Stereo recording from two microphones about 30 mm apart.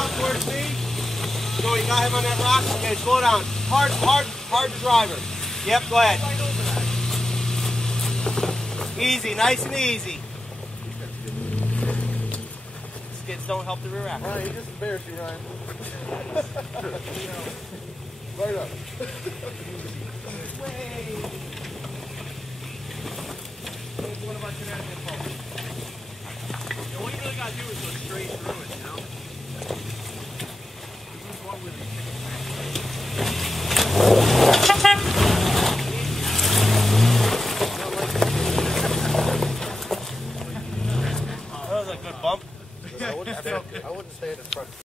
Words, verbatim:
Towards me. Go, you got him on that rock. Okay, slow down. Hard, hard, hard driver. Yep, go ahead. Easy, nice and easy. Skids don't help the rear axle. Ryan, you just embarrassed you, Ryan. Right up. Way. It's one of our Connecticut faults. Yeah, all you really got to do is go straight through it, you know? There's one with it. That was a good bump. I wouldn't, I wouldn't stay in the front.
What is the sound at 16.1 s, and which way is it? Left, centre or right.
Speech, left.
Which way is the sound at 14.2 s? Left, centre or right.
Left.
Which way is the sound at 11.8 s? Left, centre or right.
Left.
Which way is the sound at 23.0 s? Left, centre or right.
Centre.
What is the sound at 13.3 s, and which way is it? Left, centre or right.
Speech, centre.